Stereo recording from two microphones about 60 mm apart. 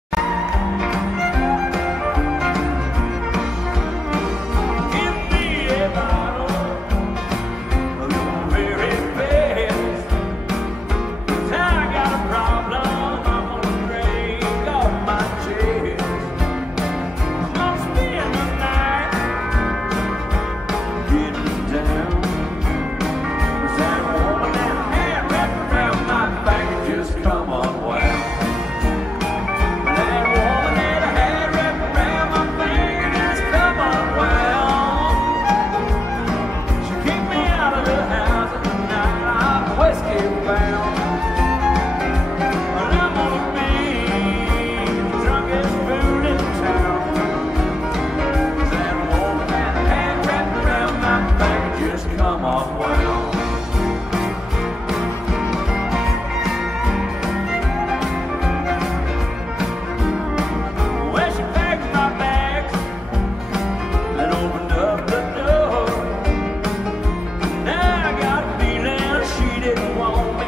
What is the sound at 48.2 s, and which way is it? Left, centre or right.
Music, centre.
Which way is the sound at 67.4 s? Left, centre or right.
Centre.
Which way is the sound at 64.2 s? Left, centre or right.
Centre.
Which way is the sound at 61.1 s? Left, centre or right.
Centre.